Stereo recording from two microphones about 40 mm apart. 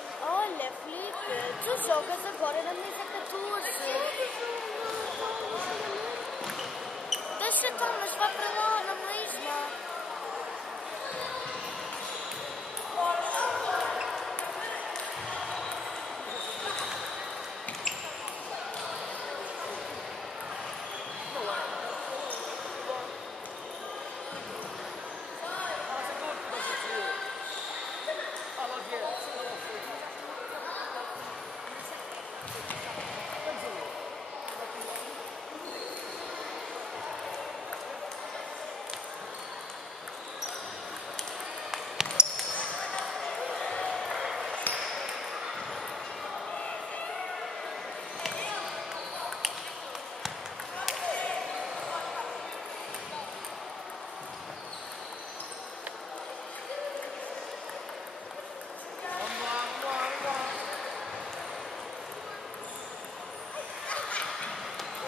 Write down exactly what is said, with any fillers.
Oh, lovely. So, so was a foreigner में से तो das ist doch nicht verloren am Riesma.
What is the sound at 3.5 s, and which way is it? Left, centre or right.
Speech, left.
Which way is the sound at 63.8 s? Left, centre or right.
Left.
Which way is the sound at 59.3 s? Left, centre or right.
Right.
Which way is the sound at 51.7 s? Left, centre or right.
Centre.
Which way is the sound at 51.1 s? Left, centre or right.
Left.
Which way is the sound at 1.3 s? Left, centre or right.
Left.